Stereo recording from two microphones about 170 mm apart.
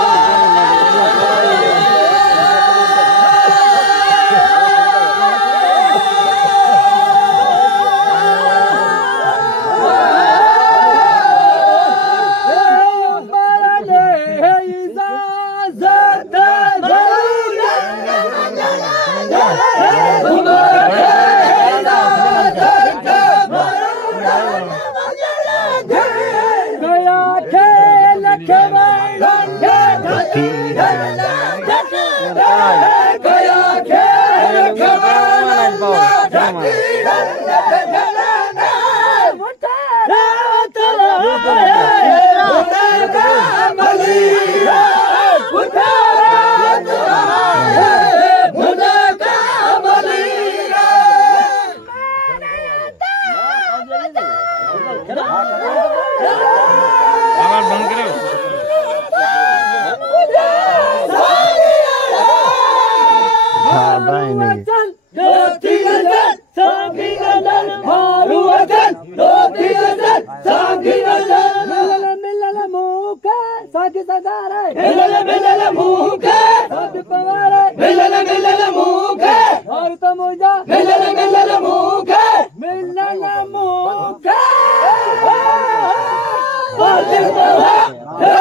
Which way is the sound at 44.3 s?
35° left (ahead or behind).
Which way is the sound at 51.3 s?
70° left (ahead or behind).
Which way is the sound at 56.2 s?
45° left (ahead or behind).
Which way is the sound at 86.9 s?
25° left (ahead or behind).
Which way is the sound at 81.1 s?
50° left (ahead or behind).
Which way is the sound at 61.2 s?
35° left (ahead or behind).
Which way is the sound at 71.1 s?
30° left (ahead or behind).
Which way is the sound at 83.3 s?
35° left (ahead or behind).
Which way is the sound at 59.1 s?
35° left (ahead or behind).